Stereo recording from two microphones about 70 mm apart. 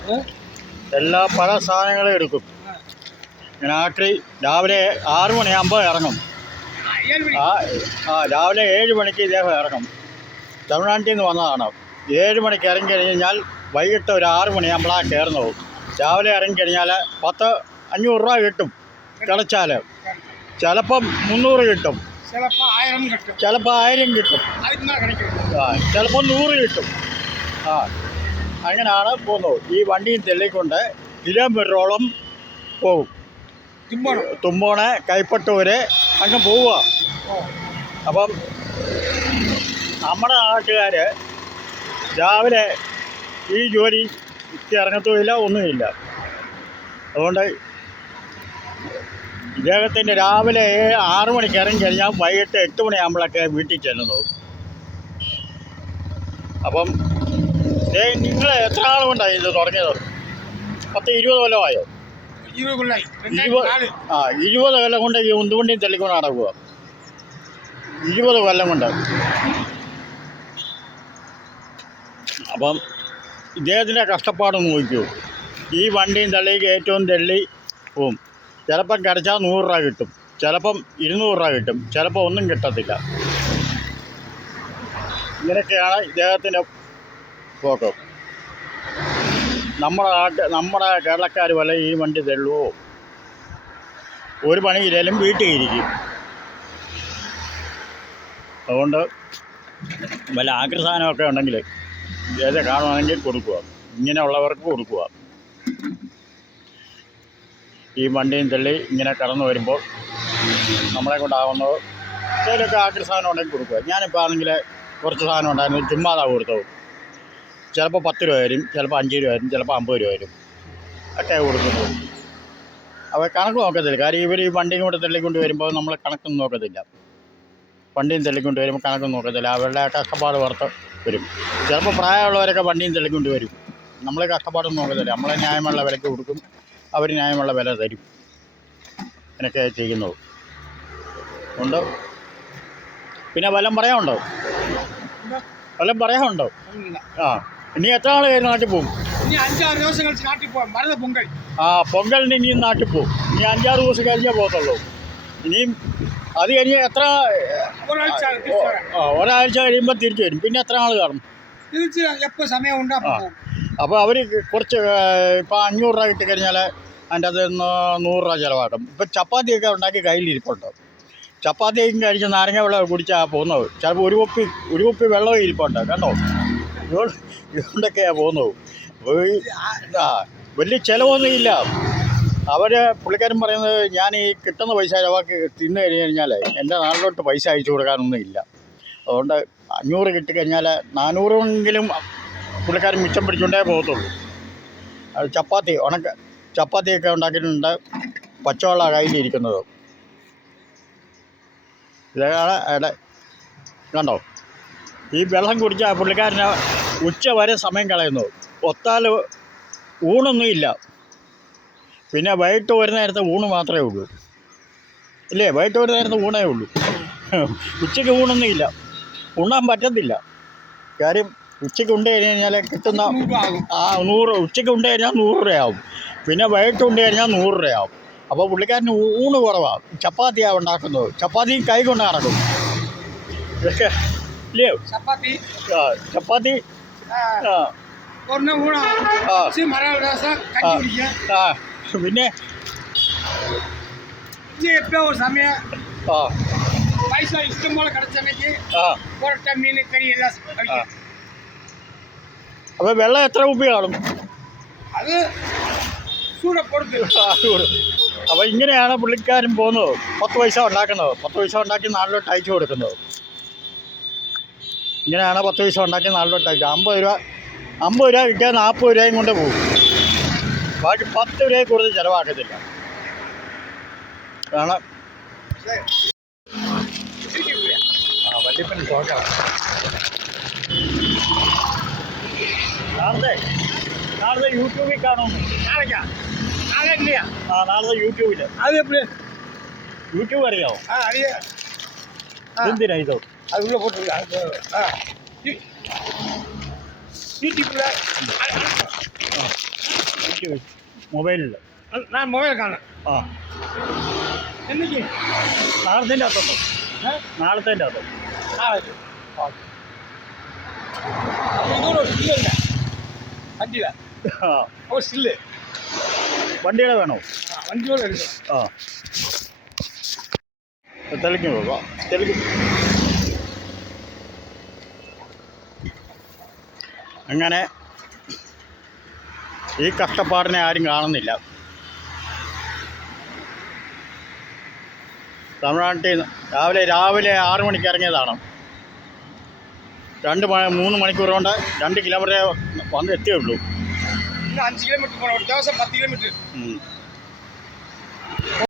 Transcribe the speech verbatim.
എല്ലാ പല സാധനങ്ങളും എടുക്കും. രാത്രി രാവിലെ ആറു മണിയാകുമ്പോൾ ഇറങ്ങും. ആ ആ രാവിലെ ഏഴ് മണിക്ക് ഇദ്ദേഹം ഇറങ്ങും. തമിഴ്നാട്ടിൽ നിന്ന് വന്നതാണ്. ഏഴ് മണിക്ക് ഇറങ്ങി കഴിഞ്ഞ് കഴിഞ്ഞാൽ വൈകിട്ട് ഒരു ആറ് മണിയാകുമ്പോഴാണ് കയറുന്നത്. രാവിലെ ഇറങ്ങി കഴിഞ്ഞാൽ പത്ത് അഞ്ഞൂറ് രൂപ കിട്ടും. കിടച്ചാൽ ചിലപ്പം മുന്നൂറ് കിട്ടും, ചിലപ്പോൾ ആയിരം കിട്ടും, ആ ചിലപ്പോൾ നൂറ് കിട്ടും. ആ അങ്ങനെയാണ് പോകുന്നത്. ഈ വണ്ടിയും തെള്ളിക്കൊണ്ട് കിലോമീറ്ററോളം പോകും. തുമ്പോണ് കൈപ്പട്ടൂര് അങ്ങ് പോവുക. അപ്പം നമ്മുടെ നാട്ടുകാർ രാവിലെ ഈ ജോലി ഇറങ്ങത്തുമില്ല, ഒന്നുമില്ല. അതുകൊണ്ട് ഇദ്ദേഹത്തിൻ്റെ രാവിലെ ആറു മണിക്ക് ഇറങ്ങി കഴിഞ്ഞാൽ വൈകിട്ട് എട്ട് മണിയാകുമ്പോഴൊക്കെ വീട്ടിൽ ചെല്ലുന്നത്. അപ്പം നിങ്ങൾ എത്ര ആൾ കൊണ്ടാണ് ഇത് തുടങ്ങിയത്? പത്ത് ഇരുപത് കൊല്ലമായോ? ആ ഇരുപത് കൊല്ലം കൊണ്ട് ഈ ഉന്തുവണ്ടിയും തെള്ളിക്കൊണ്ട് നടക്കുക. ഇരുപത് കൊല്ലം കൊണ്ട്. അപ്പം ഇദ്ദേഹത്തിൻ്റെ കഷ്ടപ്പാടൊന്ന് നോക്കൂ. ഈ വണ്ടിയും തള്ളിക്ക് ഏറ്റവും തള്ളി പോവും. ചിലപ്പം കിടച്ചാൽ നൂറ് രൂപ കിട്ടും, ചിലപ്പം ഇരുന്നൂറ് രൂപ കിട്ടും, ചിലപ്പോൾ ഒന്നും കിട്ടത്തില്ല. ഇങ്ങനെയൊക്കെയാണ് ഇദ്ദേഹത്തിൻ്റെ പോക്ക്. നമ്മുടെ നാട്ട് നമ്മുടെ കേരളക്കാർ വല്ല ഈ വണ്ടി തള്ളുവോ? ഒരു പണിയില്ലേലും വീട്ടിൽ ഇരിക്കും. അതുകൊണ്ട് വല്ല ആഗ്രസാധനമൊക്കെ ഉണ്ടെങ്കിൽ ഏത് കാണുവാണെങ്കിൽ കൊടുക്കുക, ഇങ്ങനെയുള്ളവർക്ക് കൊടുക്കുക. ഈ വണ്ടിയും തള്ളി ഇങ്ങനെ കടന്നു വരുമ്പോൾ നമ്മളെ കൊണ്ടാകുന്നത് ഏതൊക്കെ ആഗ്രസാധനം ഉണ്ടെങ്കിൽ കൊടുക്കുക. ഞാനിപ്പോൾ ആണെങ്കിൽ കുറച്ച് സാധനം ഉണ്ടായിരുന്നു, ചുമ്മാതാണ് കൊടുത്തത്. ചിലപ്പോൾ പത്ത് രൂപ വരും, ചിലപ്പോൾ അഞ്ച് രൂപ വരും, ചിലപ്പോൾ അമ്പത് രൂപ വരും ഒക്കെ കൊടുക്കുന്നത്. അവ കണക്ക് നോക്കത്തില്ല. കാര്യം ഇവർ ഈ വണ്ടിയും കൂടെ തള്ളിക്കൊണ്ട് വരുമ്പോൾ നമ്മൾ കണക്കൊന്നും നോക്കത്തില്ല. വണ്ടിയും തള്ളിക്കൊണ്ട് വരുമ്പോൾ കണക്കൊന്നും നോക്കത്തില്ല. അവരുടെ കഷ്ടപ്പാട് പുറത്ത് വരും. ചിലപ്പോൾ പ്രായമുള്ളവരൊക്കെ വണ്ടിയും തള്ളിക്കൊണ്ട് വരും. നമ്മൾ കഷ്ടപ്പാടൊന്നും നോക്കത്തില്ല. നമ്മളെ ന്യായമുള്ള വിലയ്ക്ക് കൊടുക്കും, അവർ ന്യായമുള്ള വില തരും. അങ്ങനെയൊക്കെ ചെയ്യുന്നത് ഉണ്ട്. പിന്നെ വല്ലതും പറയാനുണ്ടോ? വല്ലതും പറയാനുണ്ടോ? ആ ഇനി എത്ര നാൾ കഴിഞ്ഞ് നാട്ടിൽ പോകും? ഇനി അഞ്ചാറ് ദിവസം കഴിച്ച് നാട്ടിൽ പോകാം. മരുന്ന് പൊങ്കൽ. ആ പൊങ്കലിന് ഇനിയും നാട്ടിൽ പോകും. ഇനി അഞ്ചാറ് ദിവസം കഴിഞ്ഞേ പോകത്തുള്ളൂ. ഇനിയും അത് കഴിഞ്ഞ് എത്ര ഒരാഴ്ച കഴിയുമ്പോൾ തിരിച്ചു വരും. പിന്നെ എത്ര നാൾ കാണും? തിരിച്ച് എപ്പോൾ സമയമുണ്ട്. അപ്പോൾ അവർ കുറച്ച് ഇപ്പോൾ അഞ്ഞൂറ് രൂപ കിട്ടി കഴിഞ്ഞാൽ അതിൻ്റെ അത് നൂറ് രൂപ ചിലവാക്കും. ഇപ്പം ചപ്പാത്തിയൊക്കെ ഉണ്ടാക്കി കയ്യിലിരിപ്പുണ്ട്. ചപ്പാത്തിയും കഴിച്ച് നാരങ്ങ വെള്ളം കുടിച്ചാൽ പോകുന്നത്. ചിലപ്പോൾ ഒരു കുപ്പി ഒരു കുപ്പി വെള്ളം ഇരിപ്പുണ്ട് കേട്ടോ. ഇതുകൊണ്ട് ഇതുകൊണ്ടൊക്കെയാണ് പോകുന്നത്. അപ്പോൾ ആ വലിയ ചിലവൊന്നും ഇല്ല. അവർ പുള്ളിക്കാരൻ പറയുന്നത് ഞാൻ ഈ കിട്ടുന്ന പൈസ ചിലവാക്കി തിന്നു കഴിഞ്ഞ് കഴിഞ്ഞാൽ എൻ്റെ നാട്ടിലോട്ട് പൈസ അയച്ചു കൊടുക്കാനൊന്നും ഇല്ല. അതുകൊണ്ട് അഞ്ഞൂറ് കിട്ടിക്കഴിഞ്ഞാൽ നാനൂറെങ്കിലും പുള്ളിക്കാരൻ മിച്ചം പിടിച്ചുകൊണ്ടേ പോകത്തുള്ളൂ. അത് ചപ്പാത്തി ഉണക്ക ചപ്പാത്തിയൊക്കെ ഉണ്ടാക്കിയിട്ടുണ്ട്. പച്ചവെള്ള കയ്യിലിരിക്കുന്നത് ഇതാണ്. ഇവിടെ കണ്ടോ, ഈ വെള്ളം കുടിച്ചാൽ പുള്ളിക്കാരന് ഉച്ച വരെ സമയം കളയുന്നു. ഒത്താൽ ഊണൊന്നുമില്ല. പിന്നെ വൈകിട്ട് ഒരു നേരത്തെ ഊണ് മാത്രമേ ഉള്ളൂ, ഇല്ലേ? വൈകിട്ട് ഒരു നേരത്തെ ഊണേ ഉള്ളൂ. ഉച്ചയ്ക്ക് ഊണൊന്നുമില്ല, ഉണ്ണാൻ പറ്റത്തില്ല. കാര്യം ഉച്ചയ്ക്ക് ഉണ്ട് കഴിഞ്ഞ് കഴിഞ്ഞാൽ കിട്ടുന്ന ആ നൂറ് ഉച്ചയ്ക്ക് ഉണ്ട് കഴിഞ്ഞാൽ നൂറ് രൂപയാവും. പിന്നെ വൈകിട്ട് ഉണ്ട് കഴിഞ്ഞാൽ നൂറ് രൂപയാവും. അപ്പോൾ പുള്ളിക്കാരന് ഊണ് കുറവാണ്. ചപ്പാത്തിയാണ് ഉണ്ടാക്കുന്നത്. ചപ്പാത്തി കൈ കൊണ്ട് നടക്കും. ഇതൊക്കെ ഇല്ലേ? ചപ്പാത്തി ആ ചപ്പാത്തി ആ ആ പിന്നെ ஒரு சமயம் பைசா இஷ்டம் போல கிடைச்சனைக்கு புரோட்டா மீன் கறி எல்லாம். അപ്പോൾ വെള്ളം എത്ര ഉപ്പി കാണും? അത് ചൂടെ പൊടുത്ത്. അപ്പോൾ ഇങ്ങനെയാണ് പുള്ളിക്കാരൻ പോകുന്നത്. പത്ത് പൈസ ഉണ്ടാക്കുന്നത്. പത്ത് പൈസ ഉണ്ടാക്കി നാട്ടിലോട്ട് അയച്ചു കൊടുക്കുന്നത്. ഇങ്ങനെയാണ് പത്ത് പൈസ ഉണ്ടാക്കി നാട്ടിലോട്ട് അയക്കുക. അമ്പത് രൂപ അമ്പത് രൂപ കിട്ടിയാൽ നാൽപ്പത് രൂപയും കൊണ്ട് പോകും. ബാക്കി പത്ത് രൂപയെ കൂടുതൽ ചിലവാക്കത്തില്ല. അതാണ് ആ വല്യപ്പന് ഷോക്കാണ്. നാളത്തെ നാളത്തെ യൂട്യൂബിൽ കാണുന്നു. നാളെക്കാ നാളെ ഇല്ലയാ? ആ നാളത്തെ യൂട്യൂബിൽ. അത് എപ്പോഴും യൂട്യൂബ് അറിയാമോ? ആ അറിയാം. എന്തിനാ ഇതോ? അത് ഉള്ള പോട്ടില്ല. ആ യൂട്യൂബിൽ യൂട്യൂബ് മൊബൈലിൽ ഞാൻ മൊബൈൽ കാണാം. ആ എന്നേക്ക് നാളത്തേൻ്റെ അകത്തുണ്ടോ? നാളത്തേൻ്റെ അകത്തോ? നാളെ വണ്ടിയില ഓ സ്റ്റില്ല് വണ്ടിയുടെ വേണോ? വണ്ടിയോടെ എടുക്കണം. ആ തെലുങ്ക് പോകാം. തെലുങ്ക് അങ്ങനെ ഈ കഷ്ടപ്പാടിനെ ആരും കാണുന്നില്ല. തമിഴ്നാട്ടിൽ രാവിലെ രാവിലെ ആറ് മണിക്ക് ഇറങ്ങിയതാണ്. രണ്ട് മണി മൂന്ന് മണിക്കൂർ കൊണ്ട് രണ്ട് കിലോമീറ്റർ വന്ന് എത്തിയുള്ളൂ. അഞ്ച് കിലോമീറ്റർ ദിവസം പത്ത് കിലോമീറ്റർ.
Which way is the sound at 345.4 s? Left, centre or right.
Right.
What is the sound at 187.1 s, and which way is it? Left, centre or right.
Speech, right.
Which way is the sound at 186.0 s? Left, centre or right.
Right.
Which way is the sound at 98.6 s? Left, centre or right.
Centre.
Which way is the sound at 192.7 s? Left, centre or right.
Centre.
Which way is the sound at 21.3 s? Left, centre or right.
Centre.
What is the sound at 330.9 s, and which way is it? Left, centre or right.
Speech, left.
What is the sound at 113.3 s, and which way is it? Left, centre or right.
Speech, centre.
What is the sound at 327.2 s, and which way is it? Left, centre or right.
Speech, left.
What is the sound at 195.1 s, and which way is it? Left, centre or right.
Speech, right.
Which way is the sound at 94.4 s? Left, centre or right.
Centre.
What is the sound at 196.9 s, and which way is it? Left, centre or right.
Speech, right.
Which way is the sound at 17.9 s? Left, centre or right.
Right.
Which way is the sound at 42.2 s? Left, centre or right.
Centre.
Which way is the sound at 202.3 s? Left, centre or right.
Right.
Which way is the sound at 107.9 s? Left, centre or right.
Centre.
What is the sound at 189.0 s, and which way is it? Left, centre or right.
Speech, right.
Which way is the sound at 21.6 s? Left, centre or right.
Centre.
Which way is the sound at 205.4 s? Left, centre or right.
Centre.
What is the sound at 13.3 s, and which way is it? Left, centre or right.
Speech, centre.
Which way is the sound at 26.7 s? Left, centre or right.
Left.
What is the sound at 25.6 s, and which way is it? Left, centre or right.
Speech, centre.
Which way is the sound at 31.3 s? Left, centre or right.
Centre.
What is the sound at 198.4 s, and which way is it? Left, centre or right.
Speech, right.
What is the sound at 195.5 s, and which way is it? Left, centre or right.
Speech, right.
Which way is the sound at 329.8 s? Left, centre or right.
Centre.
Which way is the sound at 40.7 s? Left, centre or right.
Centre.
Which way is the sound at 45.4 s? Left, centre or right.
Centre.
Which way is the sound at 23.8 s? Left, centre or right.
Right.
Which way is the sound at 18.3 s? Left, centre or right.
Centre.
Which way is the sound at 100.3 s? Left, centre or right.
Centre.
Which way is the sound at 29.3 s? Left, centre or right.
Left.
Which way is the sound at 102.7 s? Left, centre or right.
Centre.